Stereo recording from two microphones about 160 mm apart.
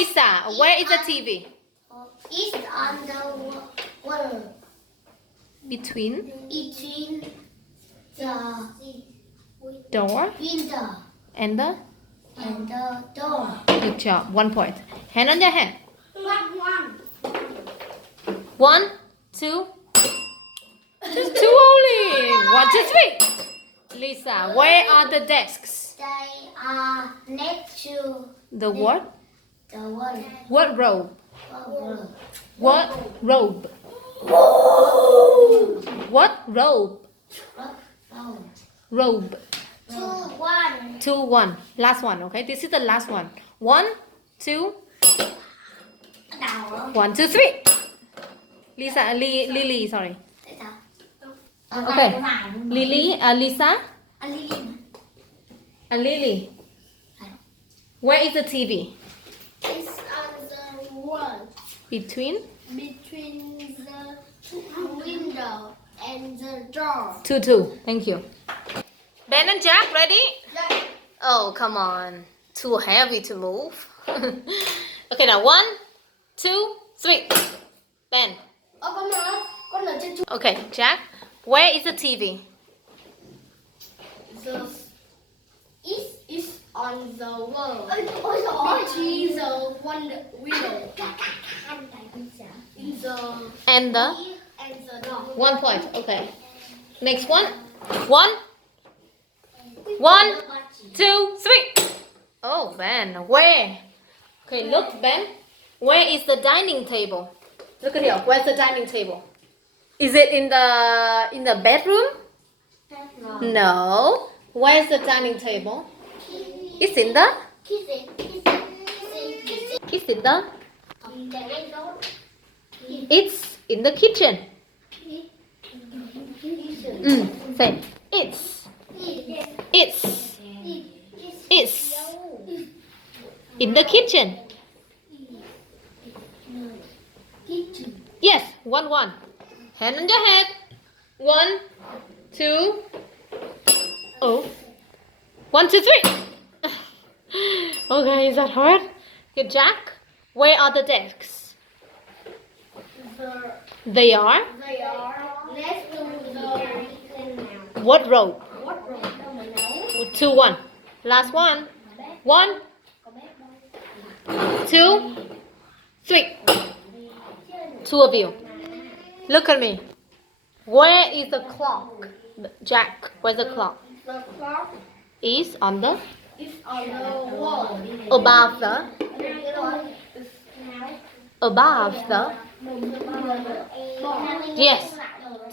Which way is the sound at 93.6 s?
25° left (ahead or behind).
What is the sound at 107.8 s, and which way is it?
A woman's voice, 15° right (ahead or behind).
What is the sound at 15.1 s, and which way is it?
A child's voice, 45° left (ahead or behind).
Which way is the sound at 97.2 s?
50° left (ahead or behind).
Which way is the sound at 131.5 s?
45° left (ahead or behind).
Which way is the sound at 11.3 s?
50° left (ahead or behind).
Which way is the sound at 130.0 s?
40° left (ahead or behind).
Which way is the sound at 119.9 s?
25° left (ahead or behind).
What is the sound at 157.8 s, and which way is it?
A woman's voice, 45° left (ahead or behind).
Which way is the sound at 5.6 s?
50° left (ahead or behind).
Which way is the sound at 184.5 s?
35° left (ahead or behind).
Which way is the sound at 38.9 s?
55° left (ahead or behind).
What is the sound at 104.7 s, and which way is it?
A woman's voice, 40° left (ahead or behind).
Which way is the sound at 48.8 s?
55° left (ahead or behind).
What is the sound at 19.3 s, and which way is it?
Speech, 35° left (ahead or behind).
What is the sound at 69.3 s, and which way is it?
Speech, 10° left (ahead or behind).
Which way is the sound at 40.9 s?
50° left (ahead or behind).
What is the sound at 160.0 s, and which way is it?
A woman's voice, 45° left (ahead or behind).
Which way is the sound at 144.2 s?
45° left (ahead or behind).